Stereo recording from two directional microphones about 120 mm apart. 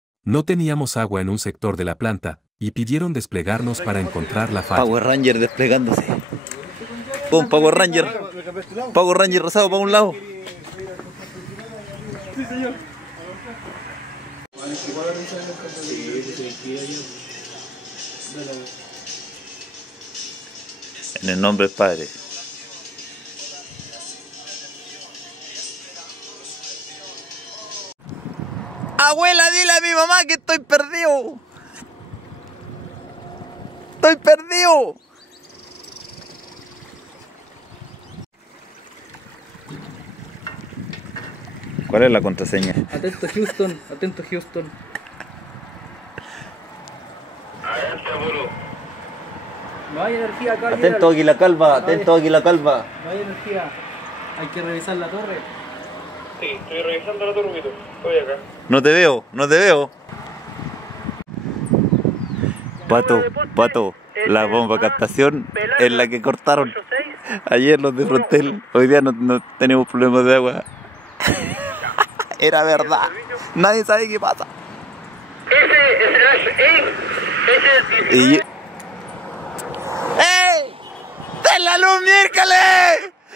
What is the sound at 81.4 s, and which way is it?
Speech, 10° right (ahead or behind).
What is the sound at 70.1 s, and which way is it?
Speech, 5° left (ahead or behind).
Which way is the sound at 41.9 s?
15° left (ahead or behind).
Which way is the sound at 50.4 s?
10° right (ahead or behind).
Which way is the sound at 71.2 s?
15° right (ahead or behind).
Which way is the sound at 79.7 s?
20° right (ahead or behind).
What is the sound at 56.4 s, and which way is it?
A man's voice, 5° left (ahead or behind).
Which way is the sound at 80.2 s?
5° right (ahead or behind).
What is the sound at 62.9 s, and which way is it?
Speech, 10° right (ahead or behind).